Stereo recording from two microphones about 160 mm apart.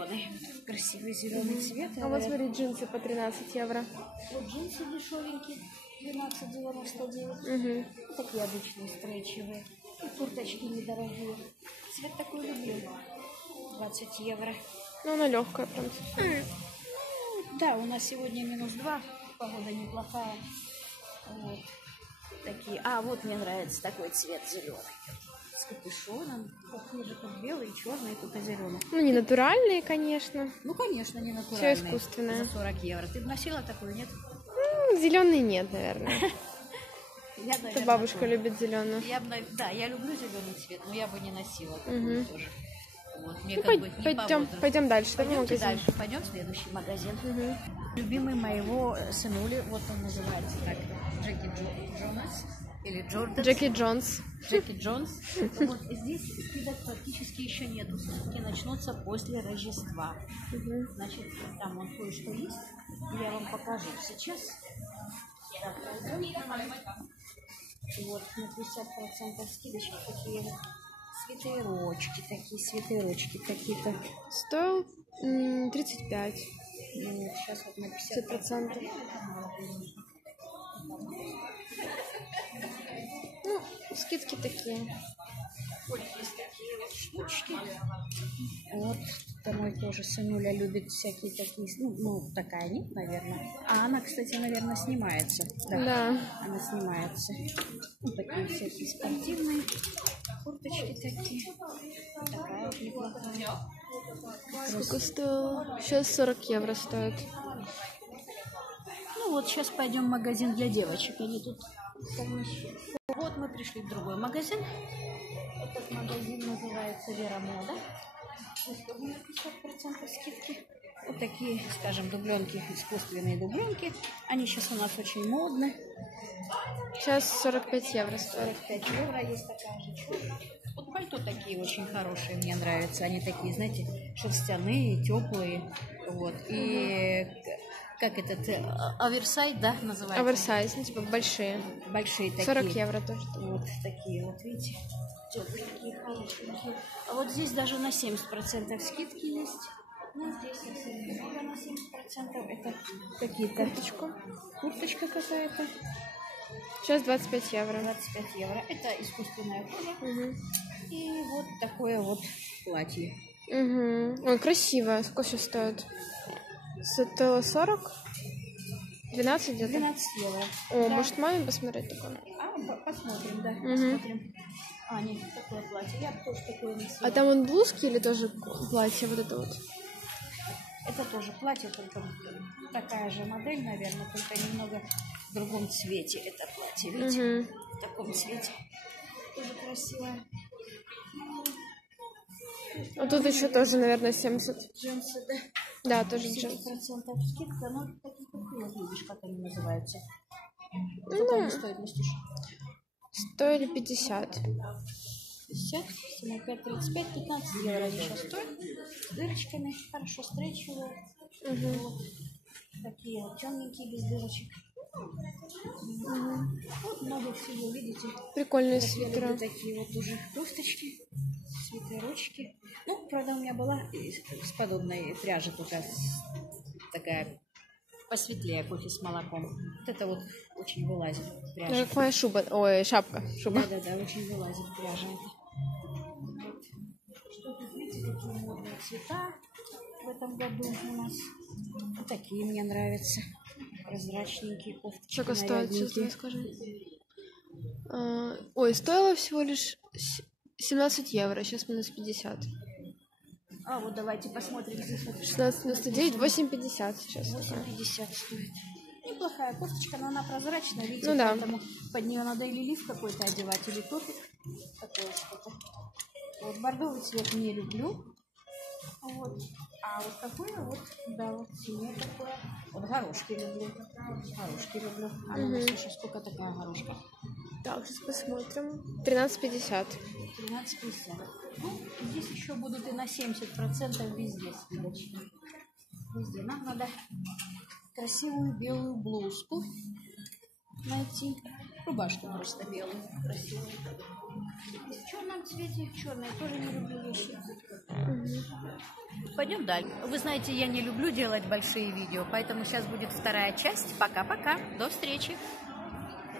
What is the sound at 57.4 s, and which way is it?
Speech, centre (ahead or behind).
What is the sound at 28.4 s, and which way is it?
Speech, 5° left (ahead or behind).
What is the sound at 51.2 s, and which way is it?
Speech, 90° right.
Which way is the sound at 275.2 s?
25° left (ahead or behind).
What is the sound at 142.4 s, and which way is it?
A woman's voice, centre (ahead or behind).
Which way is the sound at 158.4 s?
50° right (ahead or behind).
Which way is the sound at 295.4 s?
5° right (ahead or behind).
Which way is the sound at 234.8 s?
40° right (ahead or behind).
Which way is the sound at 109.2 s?
35° right (ahead or behind).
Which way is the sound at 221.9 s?
65° right (ahead or behind).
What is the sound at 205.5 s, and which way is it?
Speech, 25° left (ahead or behind).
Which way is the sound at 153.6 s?
65° right (ahead or behind).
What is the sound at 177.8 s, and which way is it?
Speech, 25° right (ahead or behind).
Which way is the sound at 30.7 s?
20° left (ahead or behind).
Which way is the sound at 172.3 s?
50° right (ahead or behind).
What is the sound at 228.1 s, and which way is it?
Speech, 35° right (ahead or behind).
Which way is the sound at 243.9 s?
45° right (ahead or behind).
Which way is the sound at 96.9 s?
90° right.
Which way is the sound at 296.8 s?
15° left (ahead or behind).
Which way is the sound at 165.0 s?
10° right (ahead or behind).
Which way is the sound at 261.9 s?
25° left (ahead or behind).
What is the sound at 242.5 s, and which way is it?
Speech, 75° right (ahead or behind).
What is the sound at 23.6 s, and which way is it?
Speech, 15° left (ahead or behind).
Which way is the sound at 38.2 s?
5° right (ahead or behind).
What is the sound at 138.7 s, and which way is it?
A woman's voice, 30° right (ahead or behind).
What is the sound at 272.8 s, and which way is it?
A woman's voice, 15° left (ahead or behind).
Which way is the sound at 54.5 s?
30° right (ahead or behind).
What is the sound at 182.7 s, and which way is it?
A woman's voice, 55° right (ahead or behind).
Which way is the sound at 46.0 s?
Centre (ahead or behind).